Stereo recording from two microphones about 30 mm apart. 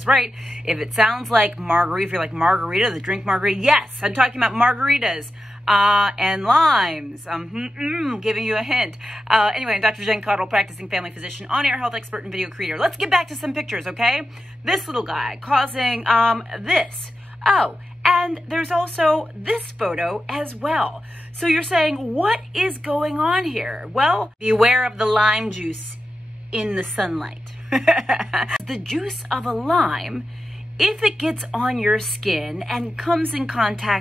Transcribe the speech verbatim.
That's right. If it sounds like margarita, if you're like margarita, the drink margarita, yes, I'm talking about margaritas uh, and limes. Um, mm, mm, giving you a hint. Uh, anyway, I'm Doctor Jen Caudle, practicing family physician, on-air health expert, and video creator. Let's get back to some pictures, okay? This little guy causing um, this. Oh, and there's also this photo as well. So you're saying, what is going on here? Well, beware of the lime juice in the sunlight. The juice of a lime, if it gets on your skin and comes in contact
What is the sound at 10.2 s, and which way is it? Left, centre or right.
Speech, right.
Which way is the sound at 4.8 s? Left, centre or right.
Centre.